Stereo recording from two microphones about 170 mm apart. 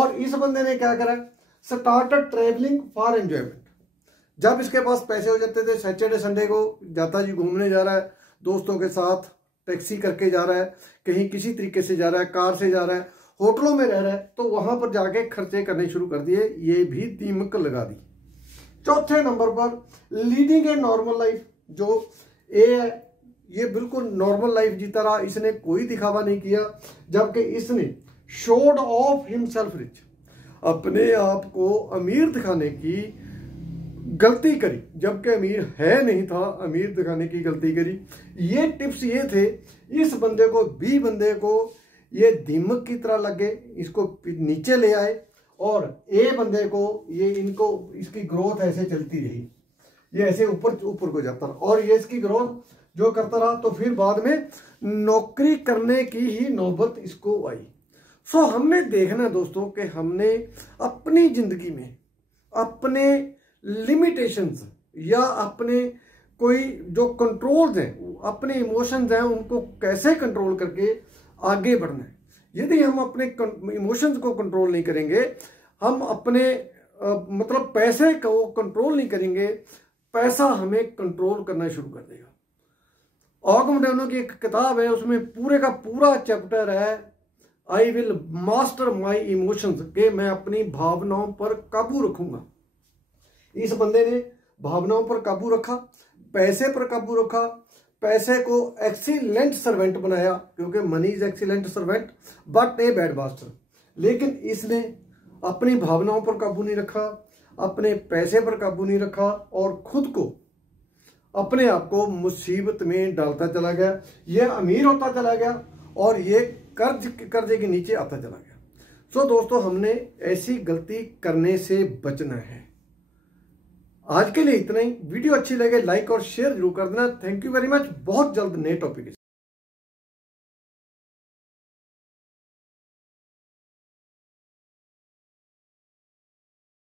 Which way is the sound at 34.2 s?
10° left (ahead or behind).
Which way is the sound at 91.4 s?
10° left (ahead or behind).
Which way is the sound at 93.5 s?
15° left (ahead or behind).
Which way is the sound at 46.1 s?
15° left (ahead or behind).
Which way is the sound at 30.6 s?
15° left (ahead or behind).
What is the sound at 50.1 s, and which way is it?
Speech, 15° left (ahead or behind).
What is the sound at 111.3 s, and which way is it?
Speech, 10° left (ahead or behind).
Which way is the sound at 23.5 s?
15° left (ahead or behind).